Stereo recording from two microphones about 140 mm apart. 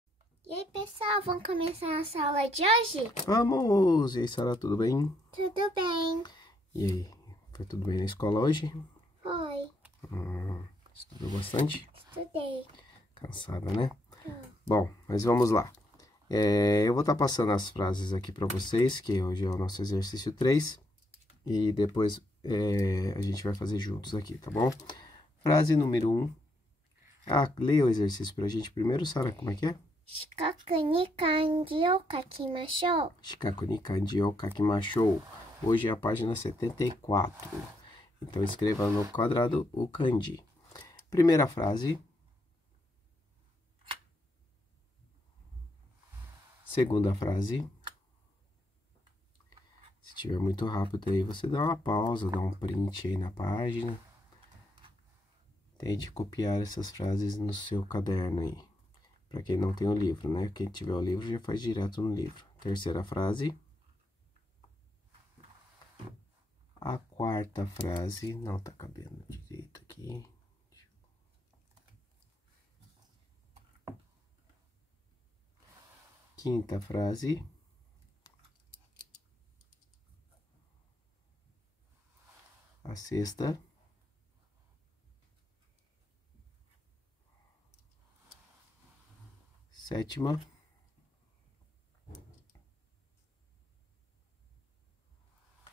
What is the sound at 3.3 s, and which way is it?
Speech, 25° left (ahead or behind).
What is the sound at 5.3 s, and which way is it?
A child's voice, 35° right (ahead or behind).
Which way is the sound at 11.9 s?
40° right (ahead or behind).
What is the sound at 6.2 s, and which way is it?
Speech, 30° left (ahead or behind).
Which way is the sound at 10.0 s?
20° left (ahead or behind).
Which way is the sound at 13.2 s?
30° left (ahead or behind).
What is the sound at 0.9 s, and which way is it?
A child's voice, 40° right (ahead or behind).